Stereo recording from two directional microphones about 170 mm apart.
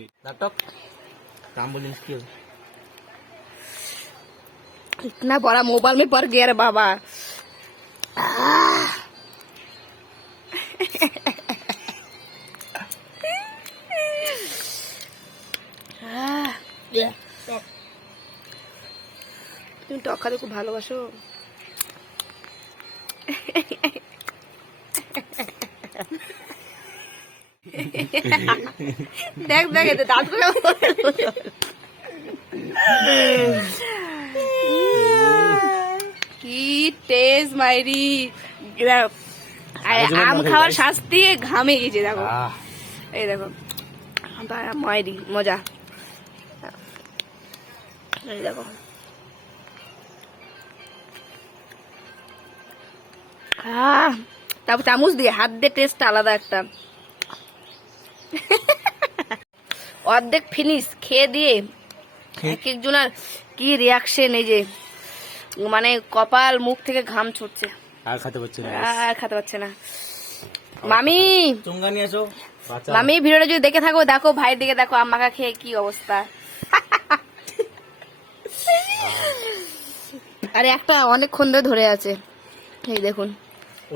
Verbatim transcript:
नाटक trampoline skill इतना बड़ा मोबाइल में पड़ गया रे बाबा। तुम टक खाते खूब भालोबासो। देख देख ये दांत को কি টেস্ট মাইরি। আম খাওয়ার শাস্তি ঘামে গেছে দেখো, এই দেখো মাইরি মজা, এই দেখো তারপর চামচ দিয়ে হাত দিয়ে টেস্ট আলাদা একটা। অর্ধেক ফিনিশ খেয়ে দিয়ে এক একজনের কি রিয়াকশন, এই যে মানে কপাল মুখ থেকে ঘাম ছুটছে, আর খেতে পারছে না, আর খেতে পারছে না। মামি চুঙ্গা নিয়ে এসো। মামি ভিডিওটা যদি দেখে থাকো দেখো, ভাইয়ের দিকে দেখো, আম্মাকা খেয়ে কি অবস্থা। আরে একটা অনেকক্ষণ ধরে ধরে আছে, এই দেখুন।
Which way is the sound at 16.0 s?
Centre (ahead or behind).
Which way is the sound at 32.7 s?
15° right (ahead or behind).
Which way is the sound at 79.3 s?
25° left (ahead or behind).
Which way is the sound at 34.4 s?
40° left (ahead or behind).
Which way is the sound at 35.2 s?
85° left.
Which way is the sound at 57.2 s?
15° left (ahead or behind).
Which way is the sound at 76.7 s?
Centre (ahead or behind).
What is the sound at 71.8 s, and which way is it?
Speech, 65° left (ahead or behind).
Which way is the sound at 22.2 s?
10° left (ahead or behind).